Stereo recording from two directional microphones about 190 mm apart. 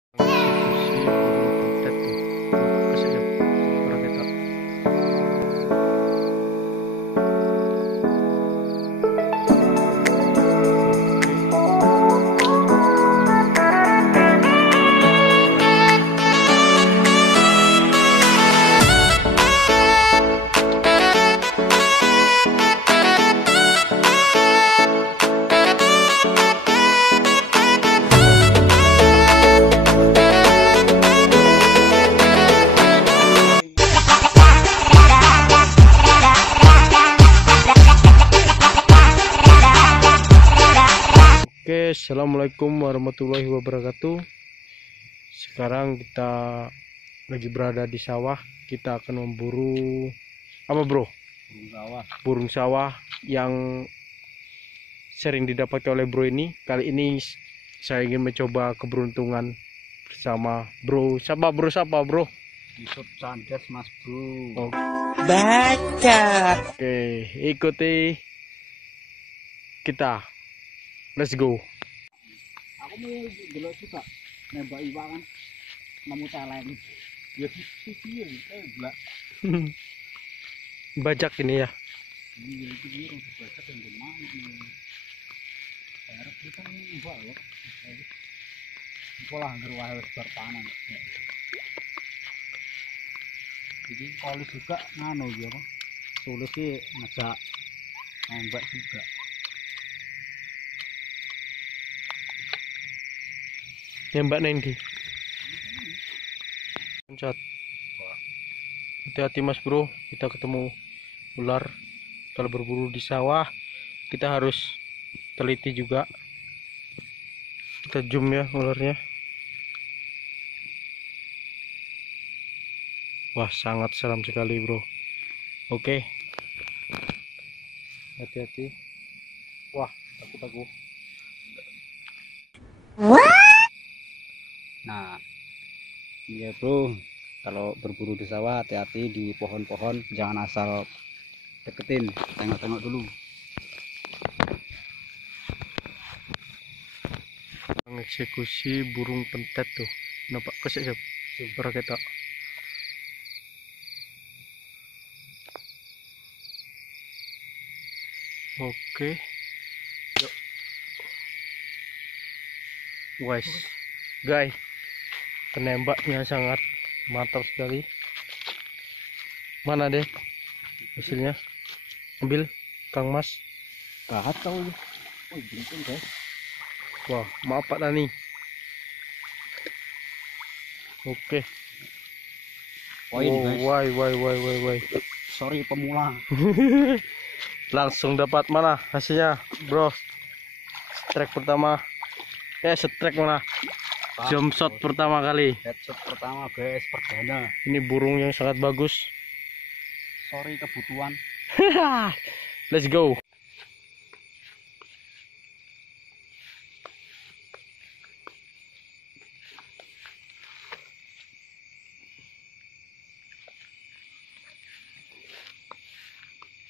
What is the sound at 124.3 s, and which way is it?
Speech, 5° left (ahead or behind).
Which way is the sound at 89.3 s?
5° right (ahead or behind).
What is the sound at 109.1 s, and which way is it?
Speech, centre (ahead or behind).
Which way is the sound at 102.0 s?
Centre (ahead or behind).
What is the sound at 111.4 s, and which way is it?
Speech, 5° left (ahead or behind).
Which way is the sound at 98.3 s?
Centre (ahead or behind).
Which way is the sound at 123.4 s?
20° left (ahead or behind).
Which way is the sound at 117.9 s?
Centre (ahead or behind).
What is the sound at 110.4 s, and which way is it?
Owl, 25° left (ahead or behind).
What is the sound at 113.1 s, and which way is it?
Speech, 5° left (ahead or behind).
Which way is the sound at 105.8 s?
55° right (ahead or behind).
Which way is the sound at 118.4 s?
15° left (ahead or behind).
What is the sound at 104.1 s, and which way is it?
Speech, 10° right (ahead or behind).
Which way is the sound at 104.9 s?
Centre (ahead or behind).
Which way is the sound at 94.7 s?
40° left (ahead or behind).